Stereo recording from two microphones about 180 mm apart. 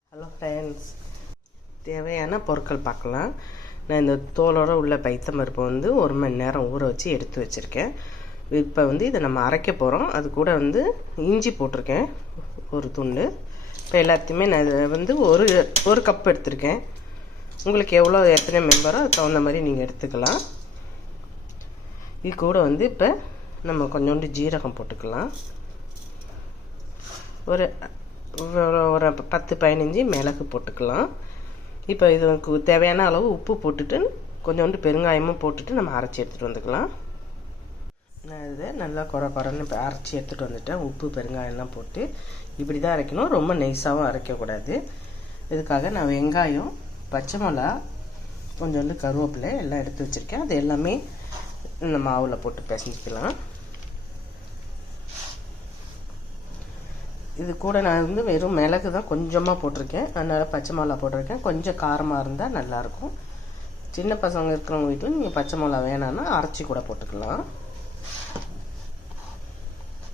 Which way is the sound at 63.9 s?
15° left (ahead or behind).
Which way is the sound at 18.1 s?
15° left (ahead or behind).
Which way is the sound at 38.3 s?
10° left (ahead or behind).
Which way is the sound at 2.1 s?
15° left (ahead or behind).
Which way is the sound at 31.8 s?
20° left (ahead or behind).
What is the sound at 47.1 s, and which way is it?
Speech, 15° left (ahead or behind).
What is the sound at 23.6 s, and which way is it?
Speech, 10° left (ahead or behind).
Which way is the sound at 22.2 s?
15° left (ahead or behind).